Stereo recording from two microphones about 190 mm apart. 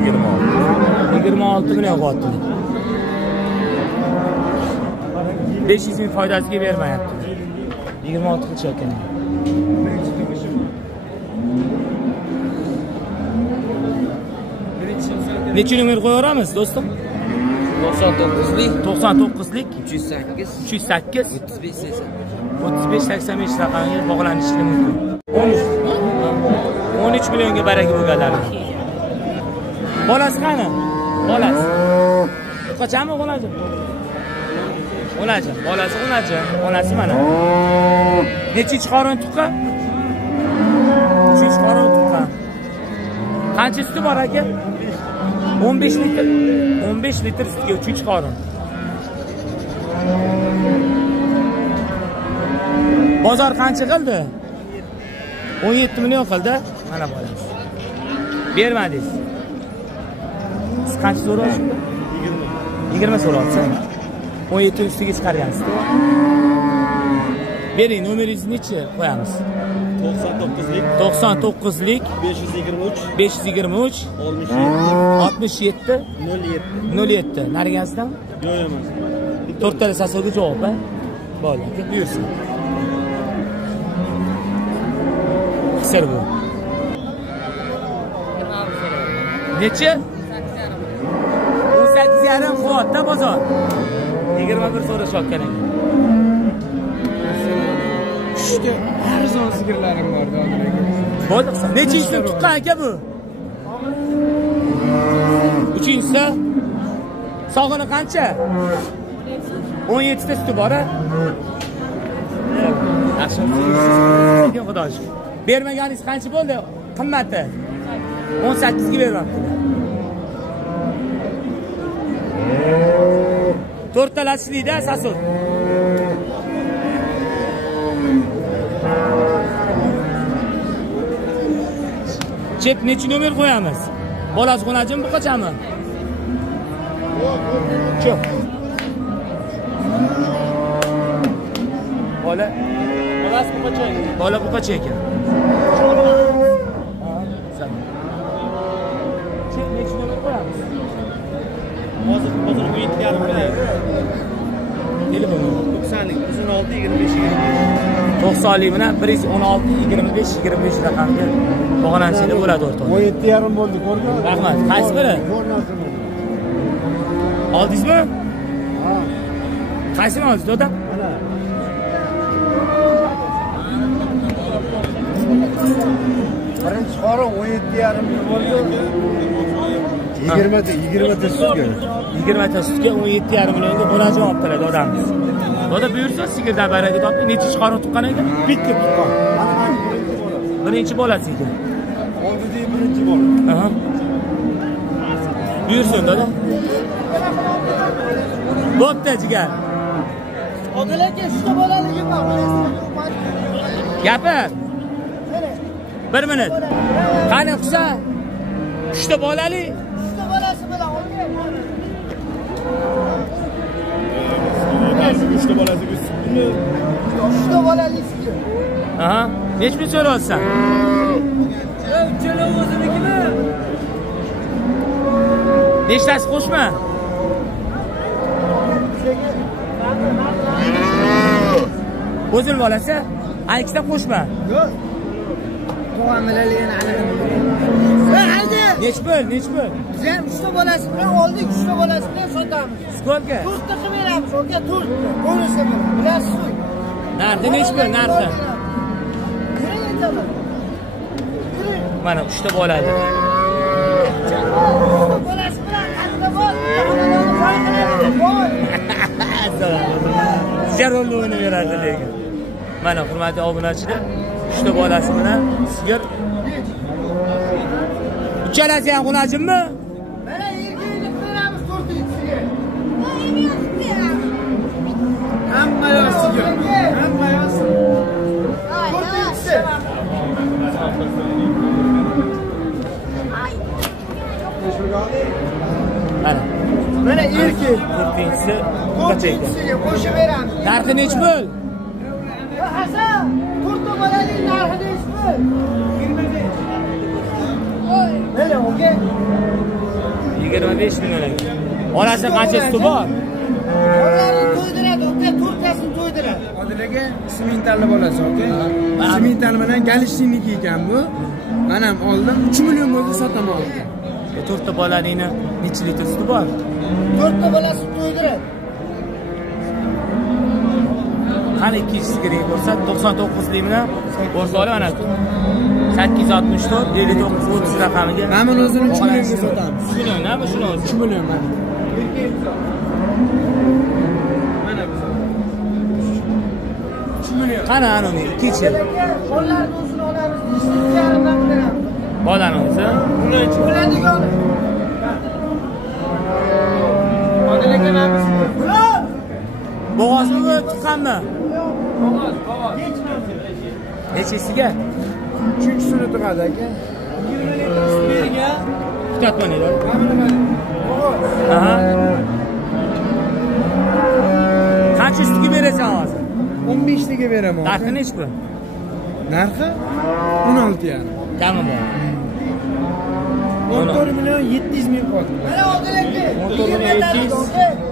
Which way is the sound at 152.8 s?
35° right (ahead or behind).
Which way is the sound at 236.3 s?
60° right (ahead or behind).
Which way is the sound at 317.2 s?
25° left (ahead or behind).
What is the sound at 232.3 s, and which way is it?
Speech, 15° right (ahead or behind).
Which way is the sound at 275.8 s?
55° left (ahead or behind).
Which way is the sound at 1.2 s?
5° right (ahead or behind).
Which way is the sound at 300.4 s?
10° right (ahead or behind).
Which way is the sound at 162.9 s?
35° right (ahead or behind).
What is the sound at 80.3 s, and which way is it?
Speech, 10° right (ahead or behind).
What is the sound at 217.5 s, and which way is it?
Speech, 25° right (ahead or behind).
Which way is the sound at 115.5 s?
20° right (ahead or behind).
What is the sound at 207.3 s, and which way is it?
Speech, 10° right (ahead or behind).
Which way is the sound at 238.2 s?
50° right (ahead or behind).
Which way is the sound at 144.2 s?
Centre (ahead or behind).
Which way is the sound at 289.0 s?
10° right (ahead or behind).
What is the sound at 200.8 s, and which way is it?
Speech, 30° right (ahead or behind).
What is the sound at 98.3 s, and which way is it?
Speech, 35° left (ahead or behind).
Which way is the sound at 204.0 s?
5° right (ahead or behind).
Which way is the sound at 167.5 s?
45° right (ahead or behind).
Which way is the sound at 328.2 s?
55° right (ahead or behind).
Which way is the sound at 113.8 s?
60° left (ahead or behind).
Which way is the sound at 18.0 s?
55° left (ahead or behind).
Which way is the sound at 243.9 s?
35° right (ahead or behind).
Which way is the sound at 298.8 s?
35° left (ahead or behind).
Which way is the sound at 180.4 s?
55° left (ahead or behind).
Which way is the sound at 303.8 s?
50° left (ahead or behind).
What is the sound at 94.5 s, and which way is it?
Speech, 10° right (ahead or behind).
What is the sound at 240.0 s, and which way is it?
Speech, 60° right (ahead or behind).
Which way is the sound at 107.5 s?
20° right (ahead or behind).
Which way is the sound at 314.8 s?
20° right (ahead or behind).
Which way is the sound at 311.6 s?
60° right (ahead or behind).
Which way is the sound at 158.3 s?
10° right (ahead or behind).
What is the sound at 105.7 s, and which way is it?
A man's voice, 30° right (ahead or behind).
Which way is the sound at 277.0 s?
35° left (ahead or behind).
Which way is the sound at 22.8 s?
5° right (ahead or behind).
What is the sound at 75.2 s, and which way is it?
Speech, 20° right (ahead or behind).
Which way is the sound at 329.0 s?
15° right (ahead or behind).